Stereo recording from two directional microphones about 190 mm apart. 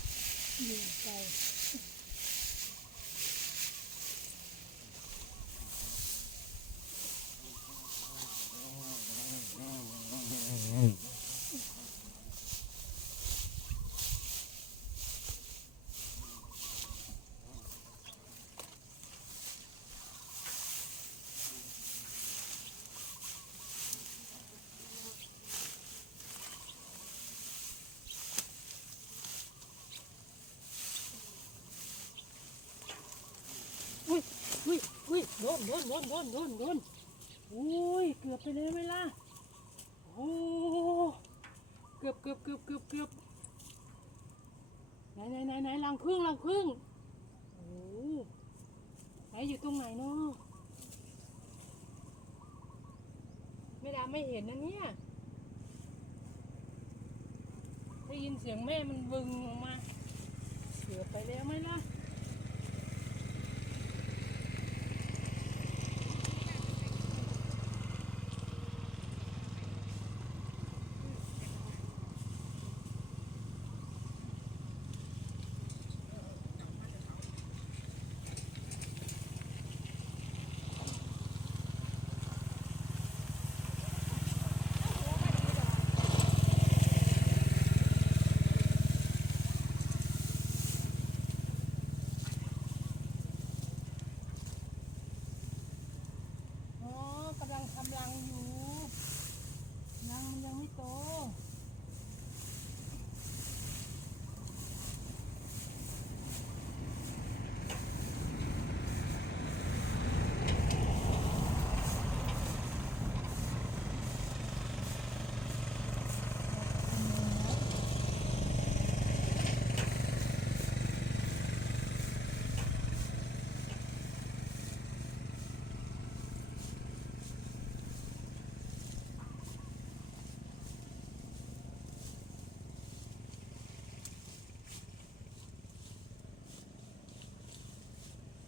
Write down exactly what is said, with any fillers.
ไปอุ้ยอุ้ยโดนโดนโดนโดนโดนโดนอุ้ยเกือบไปเลยไหมล่ะโอ้เกือบเกือบเกือบเกือบเกือบไหนไหนไหนไหนรังผึ้งรังผึ้งโอ้ไหนอยู่ตรงไหนเนาะแม่ดาไม่เห็นนะเนี่ยได้ยินเสียงแม่มันบึงออกมาเกือบไปแล้วไหมล่ะทำรังอยู่รังมันยังไม่โต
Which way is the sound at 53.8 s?
30° left (ahead or behind).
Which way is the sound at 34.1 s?
10° left (ahead or behind).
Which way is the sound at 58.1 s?
30° left (ahead or behind).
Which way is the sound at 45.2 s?
30° left (ahead or behind).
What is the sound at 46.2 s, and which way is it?
Speech, 30° left (ahead or behind).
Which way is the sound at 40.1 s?
35° left (ahead or behind).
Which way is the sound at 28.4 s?
5° right (ahead or behind).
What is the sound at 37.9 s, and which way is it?
Speech, 30° left (ahead or behind).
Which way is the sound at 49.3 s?
30° left (ahead or behind).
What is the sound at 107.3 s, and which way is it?
Vehicle, 55° left (ahead or behind).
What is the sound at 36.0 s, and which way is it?
Speech, 30° left (ahead or behind).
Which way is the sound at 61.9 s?
65° left (ahead or behind).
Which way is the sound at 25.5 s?
Centre (ahead or behind).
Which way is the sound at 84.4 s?
Centre (ahead or behind).